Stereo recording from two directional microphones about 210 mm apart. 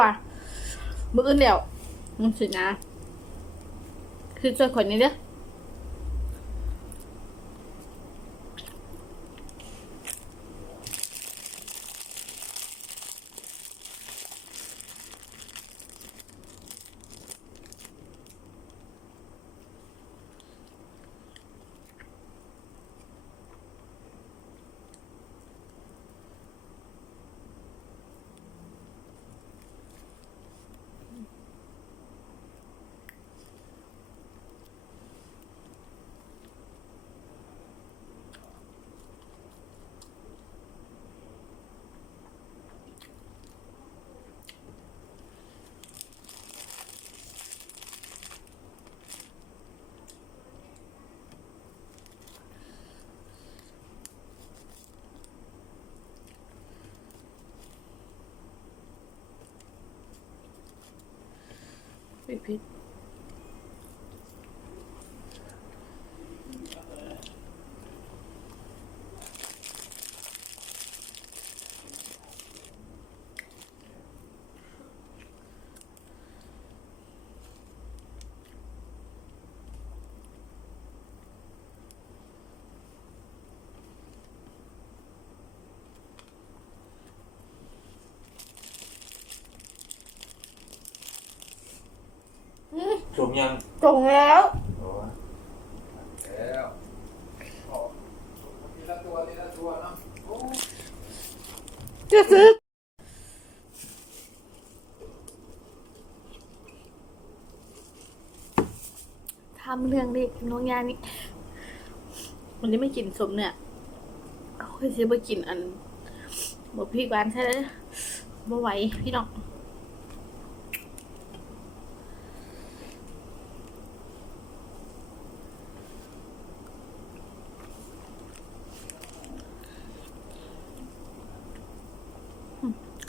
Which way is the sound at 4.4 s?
Centre (ahead or behind).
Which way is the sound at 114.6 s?
Centre (ahead or behind).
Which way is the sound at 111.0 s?
Centre (ahead or behind).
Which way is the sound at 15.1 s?
25° right (ahead or behind).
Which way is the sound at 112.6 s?
5° left (ahead or behind).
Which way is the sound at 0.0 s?
Centre (ahead or behind).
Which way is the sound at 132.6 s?
Centre (ahead or behind).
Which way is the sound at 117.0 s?
Centre (ahead or behind).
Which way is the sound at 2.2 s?
Centre (ahead or behind).